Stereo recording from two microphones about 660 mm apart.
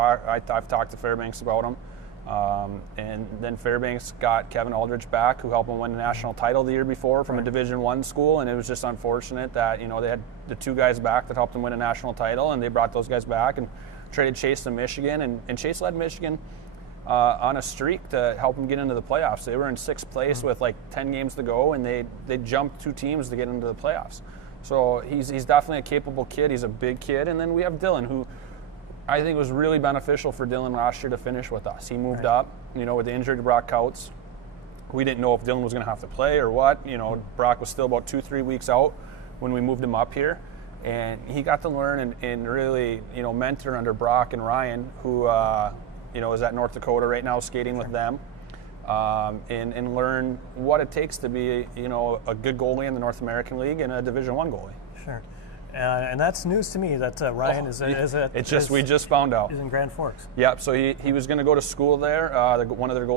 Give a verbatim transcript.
I, I, I've talked to Fairbanks about him. Um, and then Fairbanks got Kevin Aldridge back, who helped him win the national title the year before from right. a Division One school, and it was just unfortunate that, you know, they had the two guys back that helped him win a national title, and they brought those guys back and traded Chase to Michigan, and, and Chase led Michigan uh, on a streak to help them get into the playoffs. They were in sixth place mm-hmm. with like ten games to go, and they they jumped two teams to get into the playoffs. So he's he's definitely a capable kid. He's a big kid, and then we have Dylan, who I think it was really beneficial for Dylan last year to finish with us. He moved right. up, you know, with the injury to Brock Couts. We didn't know if Dylan was going to have to play or what. You know, Brock was still about two, three weeks out when we moved him up here. And he got to learn and, and really, you know, mentor under Brock and Ryan, who, uh, you know, is at North Dakota right now skating with them, um, and, and learn what it takes to be, you know, a good goalie in the North American League and a Division One goalie. Sure. Uh, and that's news to me that uh, Ryan oh, is, is at. It's just is, we just found out. He's in Grand Forks. Yep. So he, he was going to go to school there. Uh, the, one of their goalies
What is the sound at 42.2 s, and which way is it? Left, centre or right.
Speech, right.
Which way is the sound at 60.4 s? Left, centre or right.
Right.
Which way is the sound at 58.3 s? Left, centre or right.
Right.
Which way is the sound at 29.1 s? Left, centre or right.
Right.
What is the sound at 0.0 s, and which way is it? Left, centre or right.
Speech, right.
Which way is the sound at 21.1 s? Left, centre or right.
Right.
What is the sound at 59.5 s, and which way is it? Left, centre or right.
Speech, left.